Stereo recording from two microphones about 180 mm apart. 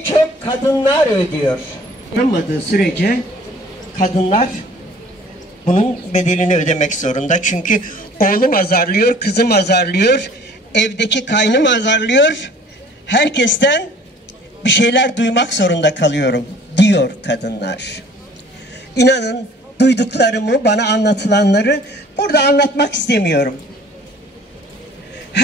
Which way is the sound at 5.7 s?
40° left (ahead or behind).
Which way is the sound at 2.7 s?
60° left (ahead or behind).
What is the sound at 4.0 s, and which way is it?
Speech, 45° left (ahead or behind).